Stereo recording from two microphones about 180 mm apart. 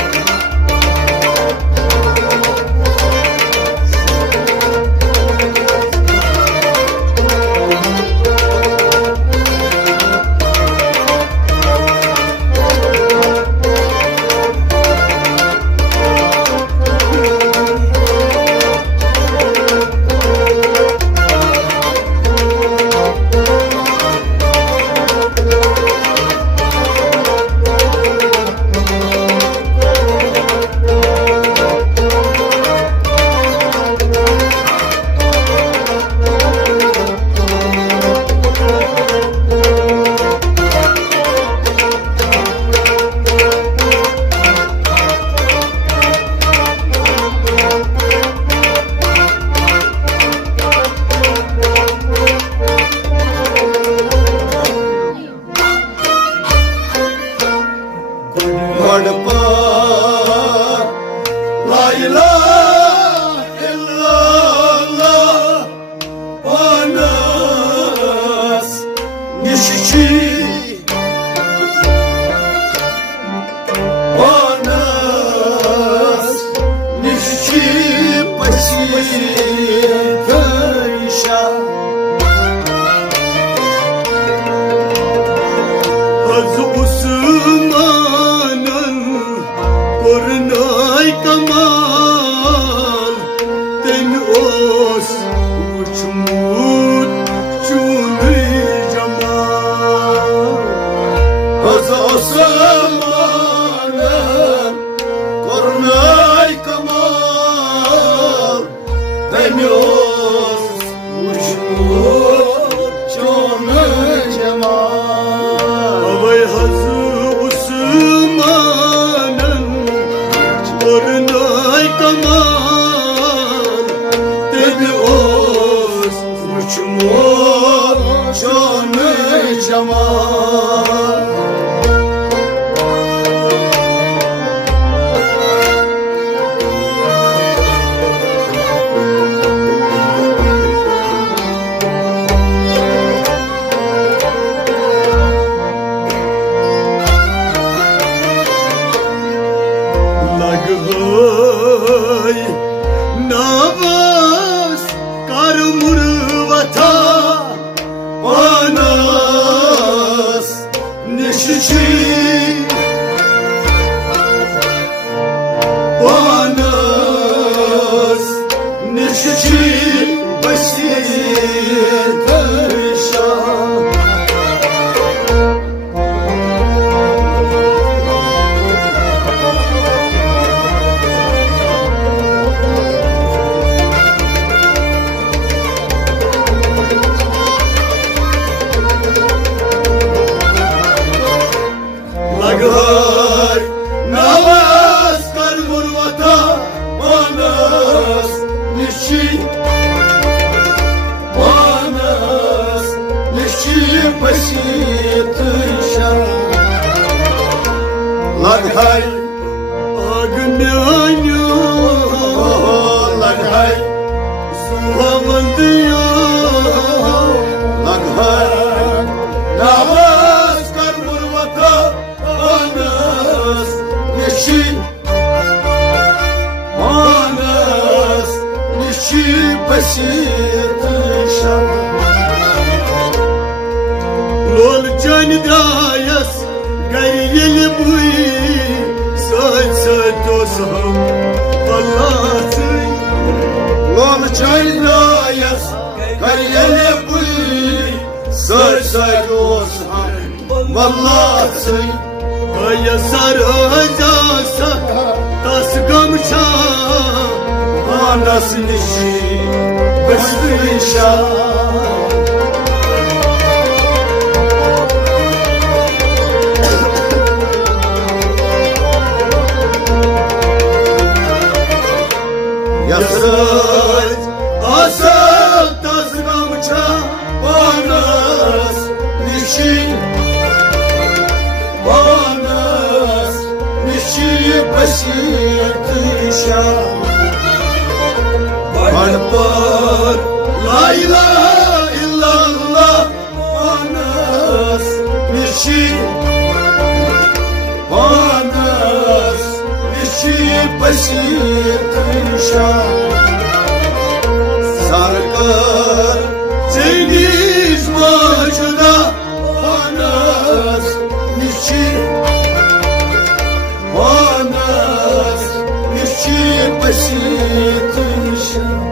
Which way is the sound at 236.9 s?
10° left (ahead or behind).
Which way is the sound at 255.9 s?
10° left (ahead or behind).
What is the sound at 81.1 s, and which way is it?
Music, 20° right (ahead or behind).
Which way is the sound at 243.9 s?
20° right (ahead or behind).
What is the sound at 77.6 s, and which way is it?
Music, 20° right (ahead or behind).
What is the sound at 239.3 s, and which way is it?
Music, 10° left (ahead or behind).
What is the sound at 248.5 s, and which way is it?
Music, 20° right (ahead or behind).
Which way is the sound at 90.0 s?
5° left (ahead or behind).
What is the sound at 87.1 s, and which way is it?
Music, 10° left (ahead or behind).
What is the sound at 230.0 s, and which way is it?
Music, 25° right (ahead or behind).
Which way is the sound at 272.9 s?
25° right (ahead or behind).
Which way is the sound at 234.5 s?
10° left (ahead or behind).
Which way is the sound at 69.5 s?
20° right (ahead or behind).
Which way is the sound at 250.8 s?
20° right (ahead or behind).